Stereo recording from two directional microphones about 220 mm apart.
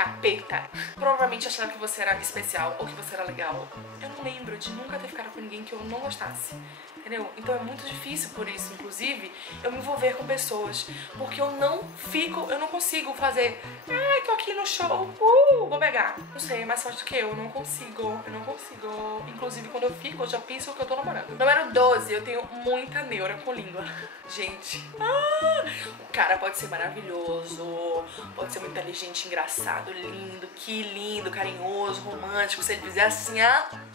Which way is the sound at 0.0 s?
5° right (ahead or behind).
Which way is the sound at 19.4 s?
10° right (ahead or behind).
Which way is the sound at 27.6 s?
35° right (ahead or behind).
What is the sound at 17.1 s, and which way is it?
Speech, 10° right (ahead or behind).